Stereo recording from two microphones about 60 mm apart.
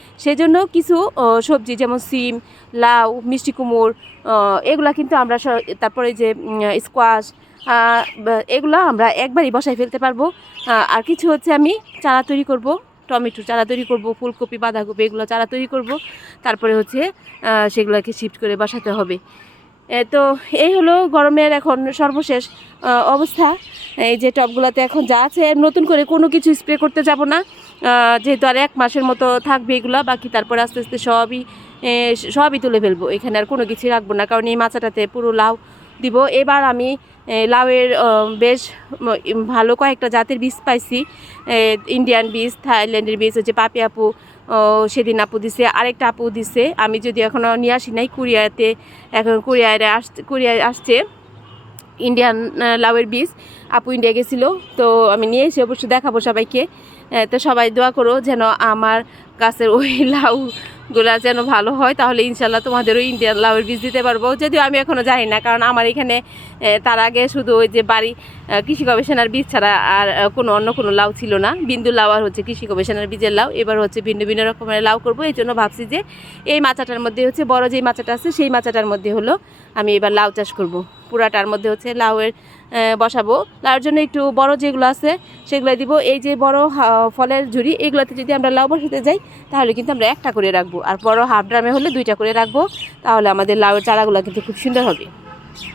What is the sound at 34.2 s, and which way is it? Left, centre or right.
Speech, centre.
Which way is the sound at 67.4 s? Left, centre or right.
Left.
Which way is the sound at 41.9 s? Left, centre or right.
Centre.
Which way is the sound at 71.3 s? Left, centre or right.
Centre.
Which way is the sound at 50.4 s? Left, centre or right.
Left.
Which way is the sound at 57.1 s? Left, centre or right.
Right.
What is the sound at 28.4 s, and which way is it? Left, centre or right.
Speech, centre.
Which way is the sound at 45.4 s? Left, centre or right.
Centre.